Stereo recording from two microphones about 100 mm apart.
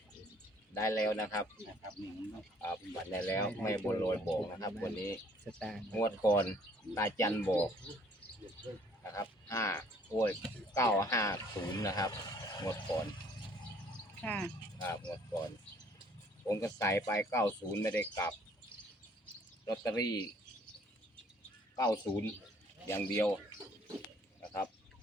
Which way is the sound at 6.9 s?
35° left (ahead or behind).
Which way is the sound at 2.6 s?
25° left (ahead or behind).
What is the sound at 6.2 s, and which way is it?
Speech, 20° left (ahead or behind).